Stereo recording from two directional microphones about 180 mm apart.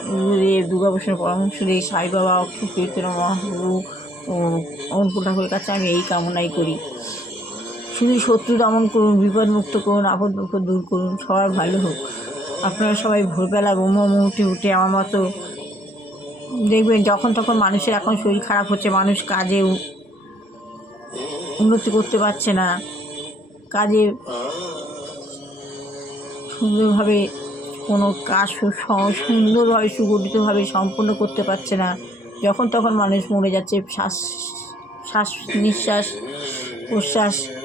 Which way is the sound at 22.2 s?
15° left (ahead or behind).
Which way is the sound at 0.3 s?
10° left (ahead or behind).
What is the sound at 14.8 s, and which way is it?
Speech, 35° left (ahead or behind).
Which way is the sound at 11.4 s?
40° left (ahead or behind).